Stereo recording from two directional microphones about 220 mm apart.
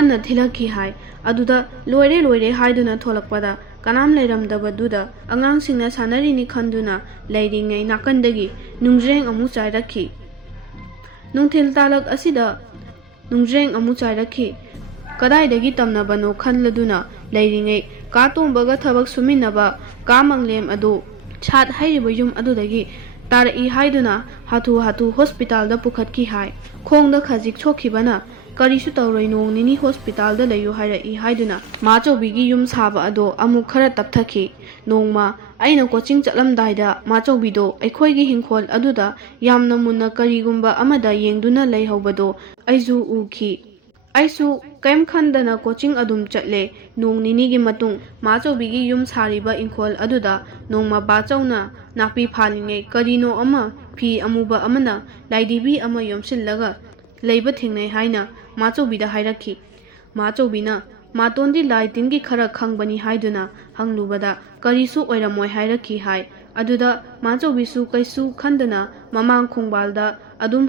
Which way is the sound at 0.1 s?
45° right (ahead or behind).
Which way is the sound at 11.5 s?
45° right (ahead or behind).